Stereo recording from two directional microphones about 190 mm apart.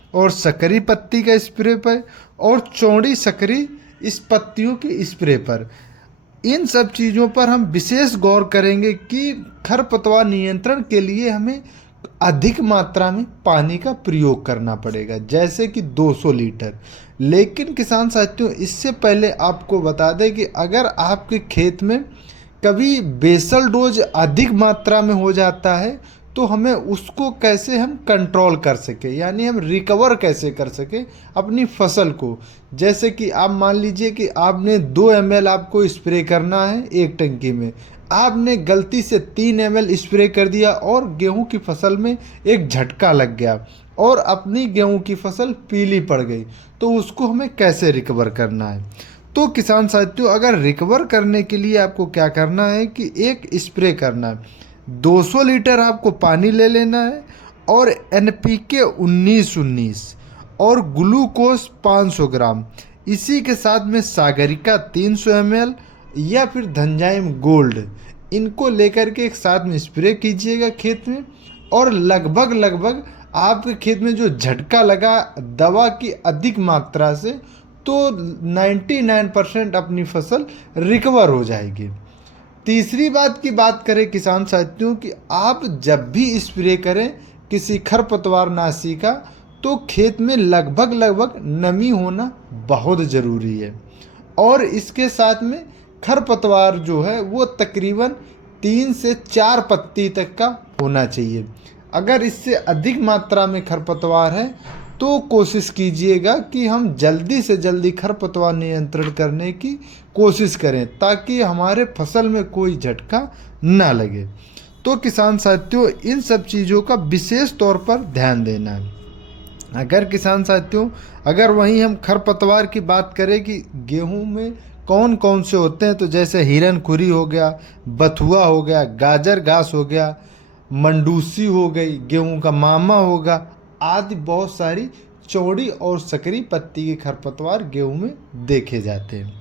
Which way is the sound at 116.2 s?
50° right (ahead or behind).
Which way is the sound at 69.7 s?
45° right (ahead or behind).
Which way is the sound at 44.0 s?
30° right (ahead or behind).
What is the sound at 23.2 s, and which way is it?
Speech, 40° right (ahead or behind).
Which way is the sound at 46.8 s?
35° right (ahead or behind).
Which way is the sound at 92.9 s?
40° right (ahead or behind).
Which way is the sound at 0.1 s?
50° right (ahead or behind).